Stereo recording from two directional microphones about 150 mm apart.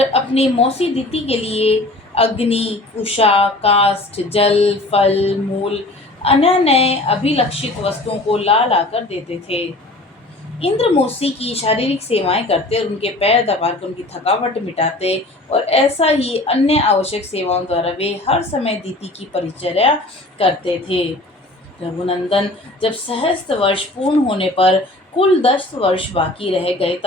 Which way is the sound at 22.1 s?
40° left (ahead or behind).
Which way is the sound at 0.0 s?
45° left (ahead or behind).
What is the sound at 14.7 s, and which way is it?
A woman's voice, 45° left (ahead or behind).